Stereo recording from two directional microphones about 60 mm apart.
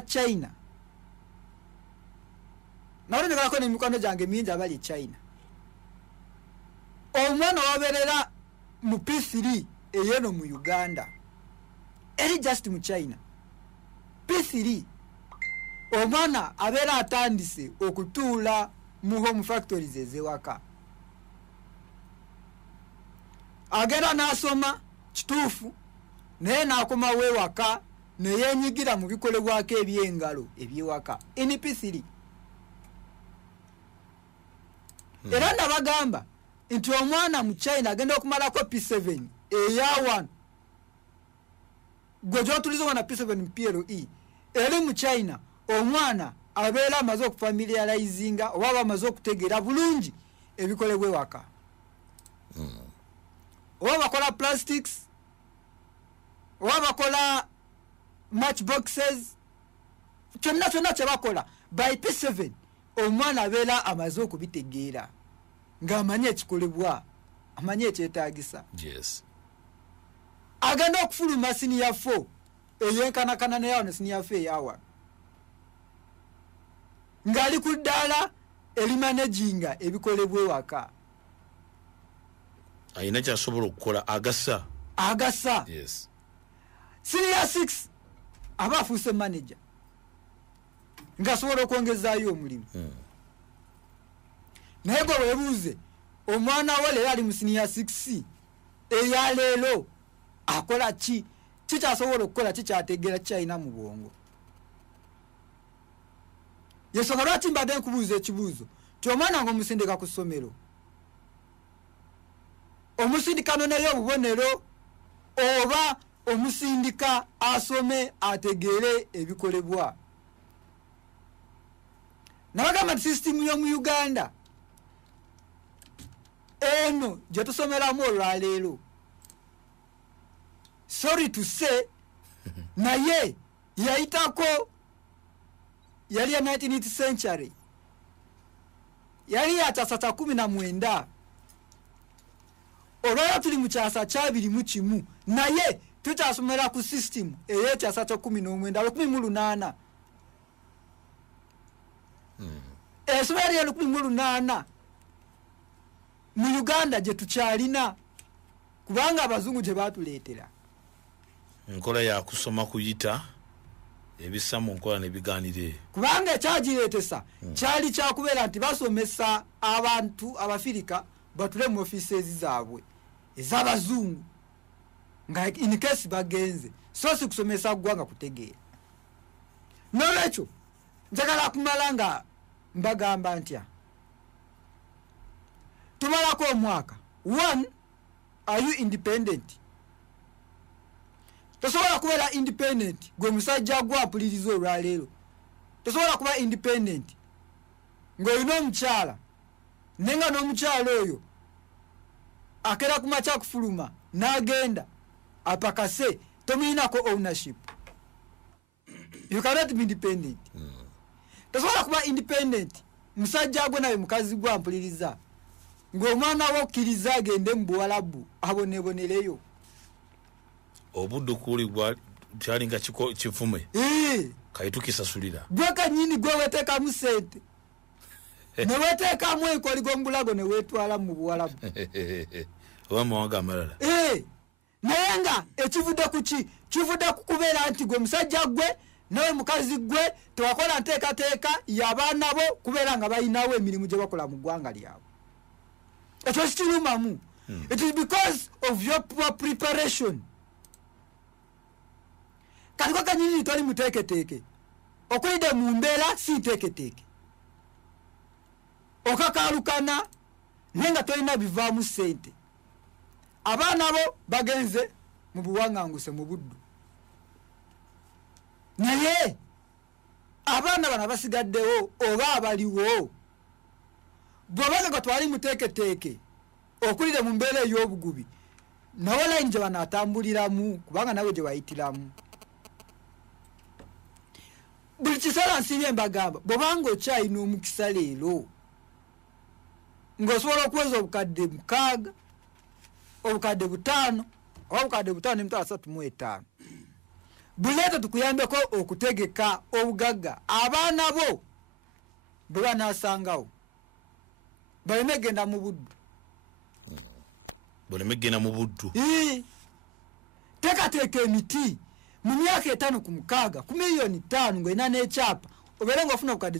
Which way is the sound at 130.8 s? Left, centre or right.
Centre.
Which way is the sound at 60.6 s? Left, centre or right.
Centre.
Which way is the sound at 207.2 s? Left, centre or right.
Centre.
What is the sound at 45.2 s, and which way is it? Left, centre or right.
Speech, centre.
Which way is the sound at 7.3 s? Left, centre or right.
Centre.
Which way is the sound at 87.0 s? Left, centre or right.
Centre.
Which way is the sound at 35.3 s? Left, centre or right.
Centre.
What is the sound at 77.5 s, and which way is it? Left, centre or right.
A man's voice, centre.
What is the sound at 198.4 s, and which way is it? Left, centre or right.
Speech, centre.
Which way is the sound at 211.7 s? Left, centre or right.
Centre.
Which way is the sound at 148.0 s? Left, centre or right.
Centre.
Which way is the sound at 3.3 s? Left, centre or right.
Centre.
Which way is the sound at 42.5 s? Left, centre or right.
Centre.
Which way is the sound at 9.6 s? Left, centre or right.
Centre.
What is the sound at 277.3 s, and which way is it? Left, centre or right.
A man's voice, centre.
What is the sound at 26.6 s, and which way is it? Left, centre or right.
Speech, centre.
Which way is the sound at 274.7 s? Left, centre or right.
Centre.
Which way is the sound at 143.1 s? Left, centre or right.
Centre.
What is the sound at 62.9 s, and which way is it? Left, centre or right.
A man's voice, centre.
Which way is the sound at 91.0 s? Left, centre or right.
Centre.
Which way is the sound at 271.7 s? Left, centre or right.
Centre.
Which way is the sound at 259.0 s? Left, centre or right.
Centre.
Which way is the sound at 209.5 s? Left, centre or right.
Centre.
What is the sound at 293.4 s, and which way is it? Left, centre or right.
Speech, centre.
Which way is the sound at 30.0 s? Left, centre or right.
Centre.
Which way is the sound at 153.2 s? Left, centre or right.
Centre.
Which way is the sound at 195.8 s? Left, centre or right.
Centre.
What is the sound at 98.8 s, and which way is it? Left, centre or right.
A man's voice, centre.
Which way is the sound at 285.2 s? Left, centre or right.
Centre.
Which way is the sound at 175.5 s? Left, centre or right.
Centre.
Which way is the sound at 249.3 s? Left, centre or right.
Centre.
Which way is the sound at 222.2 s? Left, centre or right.
Centre.